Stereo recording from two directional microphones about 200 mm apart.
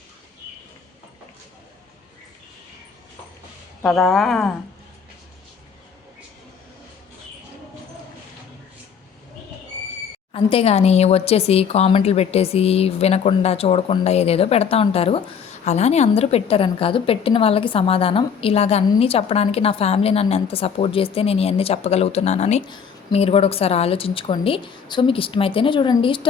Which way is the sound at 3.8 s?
Centre (ahead or behind).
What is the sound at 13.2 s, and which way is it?
A woman's voice, 30° left (ahead or behind).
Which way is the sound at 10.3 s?
30° left (ahead or behind).